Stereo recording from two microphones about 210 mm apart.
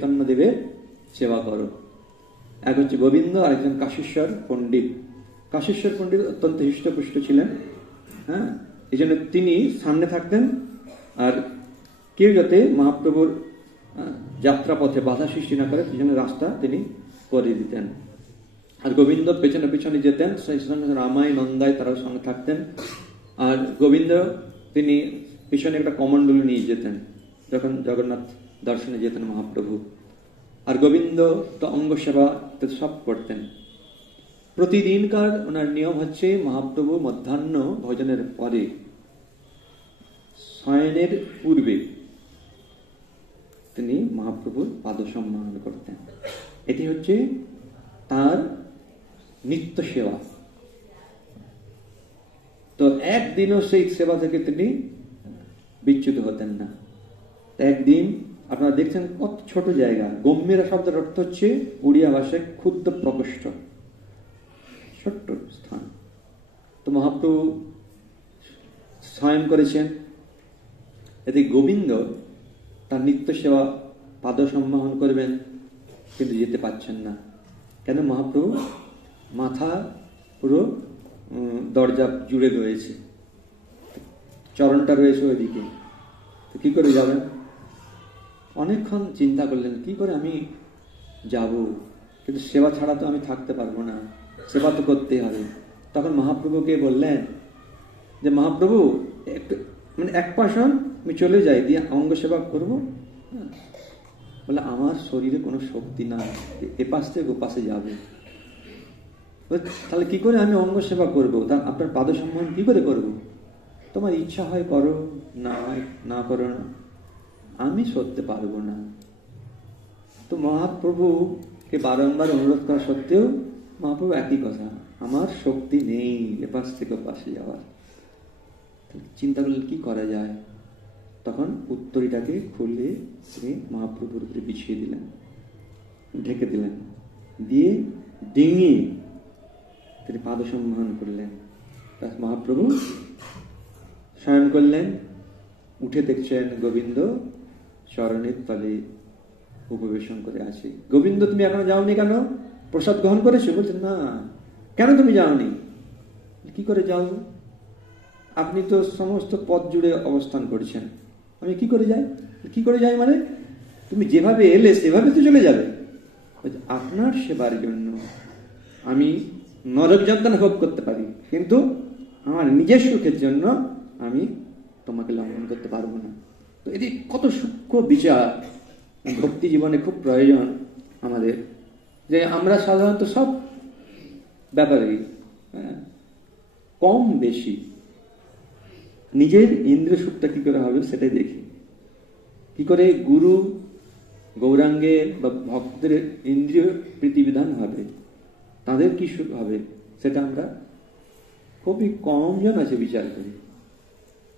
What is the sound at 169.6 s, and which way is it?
A man's voice, 45° right (ahead or behind).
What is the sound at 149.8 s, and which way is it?
A man's voice, 45° right (ahead or behind).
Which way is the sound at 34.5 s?
45° right (ahead or behind).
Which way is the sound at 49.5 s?
40° right (ahead or behind).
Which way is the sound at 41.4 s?
45° right (ahead or behind).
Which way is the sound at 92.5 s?
50° right (ahead or behind).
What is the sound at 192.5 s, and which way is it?
A man's voice, 45° right (ahead or behind).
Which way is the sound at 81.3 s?
50° right (ahead or behind).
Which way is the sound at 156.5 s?
40° right (ahead or behind).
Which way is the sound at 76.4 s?
40° right (ahead or behind).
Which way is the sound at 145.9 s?
45° right (ahead or behind).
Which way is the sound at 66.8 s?
40° right (ahead or behind).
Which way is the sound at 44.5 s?
45° right (ahead or behind).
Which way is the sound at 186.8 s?
45° right (ahead or behind).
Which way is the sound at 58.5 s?
45° right (ahead or behind).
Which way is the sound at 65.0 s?
45° right (ahead or behind).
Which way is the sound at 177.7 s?
40° right (ahead or behind).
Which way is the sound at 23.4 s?
45° right (ahead or behind).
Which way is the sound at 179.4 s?
45° right (ahead or behind).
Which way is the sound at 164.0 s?
40° right (ahead or behind).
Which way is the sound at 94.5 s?
45° right (ahead or behind).